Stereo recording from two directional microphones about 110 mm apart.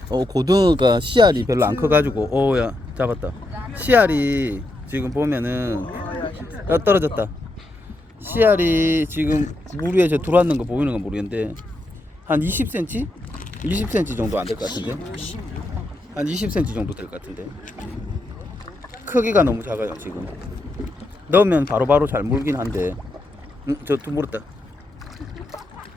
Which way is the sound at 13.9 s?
15° right (ahead or behind).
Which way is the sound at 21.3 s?
15° right (ahead or behind).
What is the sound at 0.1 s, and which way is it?
Speech, 35° right (ahead or behind).